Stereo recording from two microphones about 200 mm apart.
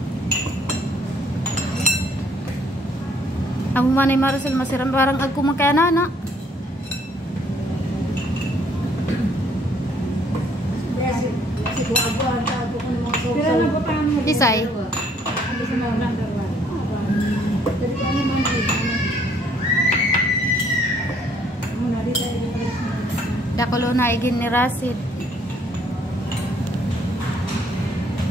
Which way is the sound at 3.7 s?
10° left (ahead or behind).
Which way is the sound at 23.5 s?
15° left (ahead or behind).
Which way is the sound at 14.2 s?
15° left (ahead or behind).